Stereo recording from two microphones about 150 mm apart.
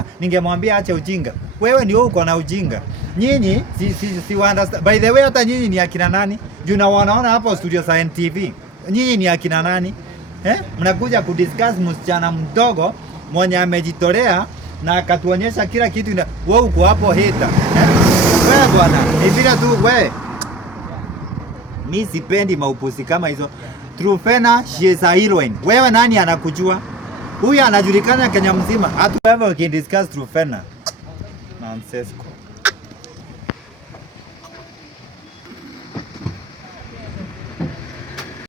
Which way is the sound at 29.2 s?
30° right (ahead or behind).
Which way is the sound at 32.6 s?
10° right (ahead or behind).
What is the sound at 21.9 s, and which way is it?
Speech, 20° right (ahead or behind).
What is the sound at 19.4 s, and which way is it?
Speech, 20° right (ahead or behind).